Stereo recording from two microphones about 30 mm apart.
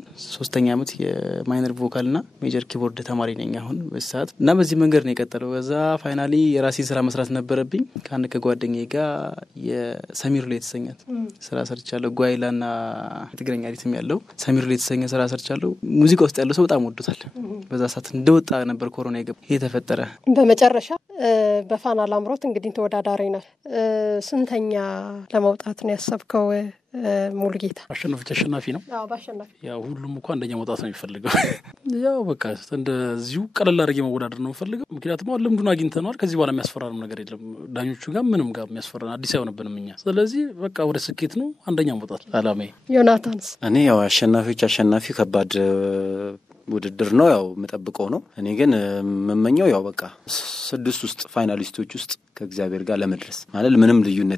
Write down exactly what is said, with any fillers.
ሶስተኛ አመት የማይነር ቮካልና ሜጀር ኪቦርድ ተማሪ ነኝ አሁን በሰዓት እና በዚህ መንገድ ነው የቀጠለው። በዛ ፋይናሊ የራሴን ስራ መስራት ነበረብኝ። ካን ከጓደኛዬ ጋር የሰሚር ሌት ሰኛት ስራ ሰርቻለሁ። ጓይላና ትግረኛ ሪትም ያለው ሰሚር ሌት ሰኛ ስራ ሰርቻለሁ። ሙዚቃ ውስጥ ያለው ሰው በጣም ወዶታል። በዛ ሰዓት እንደወጣ ነበር ኮሮና ይገባ ይሄ ተፈጠረ። በመጨረሻ በፋና ላምሮት እንግዲህ ተወዳዳሪ ነው። ስንተኛ ለማውጣት ነው ያሰብከው? ሙሉጌታ አሸናፊ ተሸናፊ ነው። አዎ ባሸናፊ ያው ሁሉም እንኳን እንደኛ መውጣት ነው የሚፈልገው። ያው በቃ እንደዚሁ ቀለል አድርጌ መወዳደር ነው ፈልገው። ምክንያቱም ልምዱን አግኝተናል። ከዚህ በኋላ የሚያስፈራንም ነገር የለም። ዳኞቹ ጋር ምንም ጋር የሚያስፈራን አዲስ አይሆንብንም እኛ። ስለዚህ በቃ ወደ ስኬት ነው አንደኛ መውጣት አላማዬ። ዮናታንስ? እኔ ያው አሸናፊዎች አሸናፊ ከባድ ውድድር ነው ያው መጠብቀው ነው። እኔ ግን መመኘው ያው በቃ ስድስት ውስጥ ፋይናሊስቶች ውስጥ ከእግዚአብሔር ጋር ለመድረስ ማለት ምንም ልዩነት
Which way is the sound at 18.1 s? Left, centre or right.
Centre.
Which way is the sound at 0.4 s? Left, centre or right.
Centre.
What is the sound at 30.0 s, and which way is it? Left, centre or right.
Speech, centre.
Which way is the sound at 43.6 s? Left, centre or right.
Centre.